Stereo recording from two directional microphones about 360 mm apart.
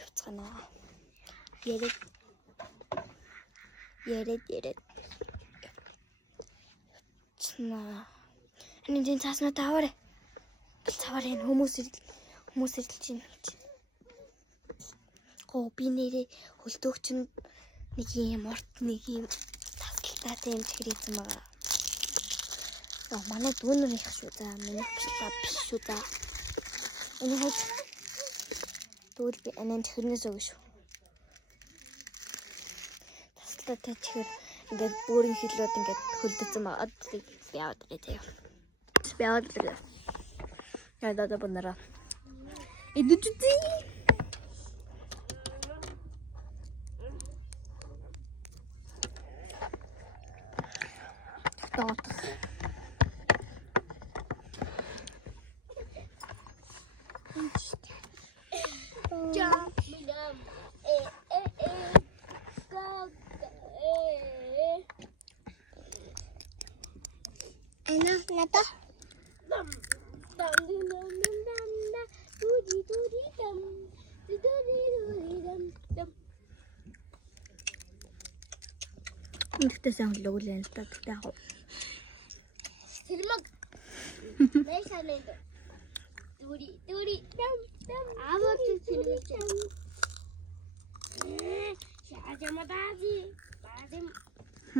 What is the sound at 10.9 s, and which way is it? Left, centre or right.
A woman's voice, centre.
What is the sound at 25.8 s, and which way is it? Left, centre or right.
Crumpling, centre.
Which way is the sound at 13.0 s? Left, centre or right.
Centre.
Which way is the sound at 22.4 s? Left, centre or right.
Centre.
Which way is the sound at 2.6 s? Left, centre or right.
Centre.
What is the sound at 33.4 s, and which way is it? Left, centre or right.
Speech, centre.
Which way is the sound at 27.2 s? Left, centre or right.
Centre.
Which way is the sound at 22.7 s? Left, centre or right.
Centre.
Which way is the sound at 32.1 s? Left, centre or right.
Centre.